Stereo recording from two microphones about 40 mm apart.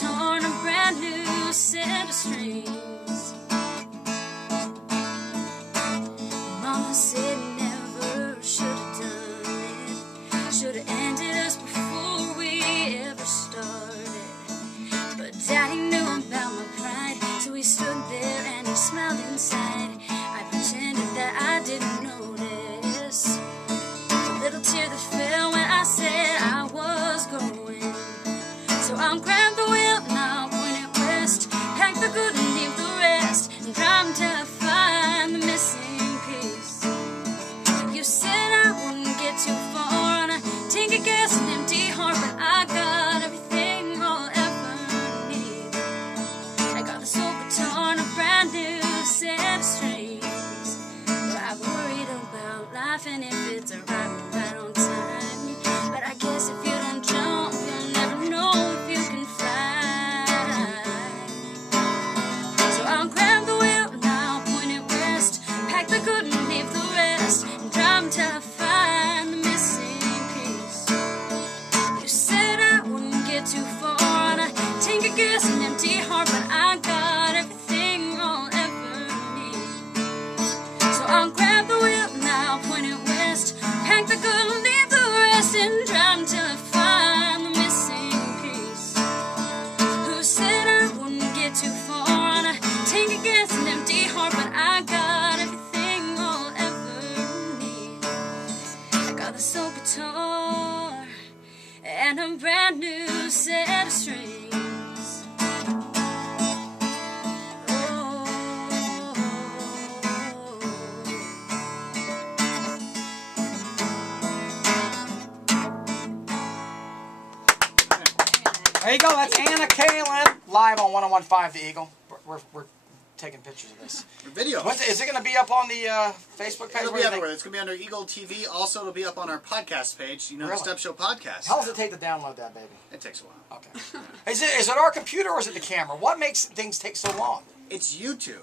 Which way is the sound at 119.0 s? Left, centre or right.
Left.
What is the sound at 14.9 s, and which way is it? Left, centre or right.
Music, centre.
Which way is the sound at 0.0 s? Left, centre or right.
Centre.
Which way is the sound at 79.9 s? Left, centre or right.
Centre.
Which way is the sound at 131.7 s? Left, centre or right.
Left.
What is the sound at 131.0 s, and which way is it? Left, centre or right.
Speech, centre.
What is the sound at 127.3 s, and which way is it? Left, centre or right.
Speech, right.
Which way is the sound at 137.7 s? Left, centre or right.
Right.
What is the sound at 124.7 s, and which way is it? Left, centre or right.
Speech, left.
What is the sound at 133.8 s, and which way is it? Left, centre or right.
Speech, centre.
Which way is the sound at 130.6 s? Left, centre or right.
Right.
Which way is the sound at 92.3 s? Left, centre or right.
Centre.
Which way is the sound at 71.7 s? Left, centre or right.
Centre.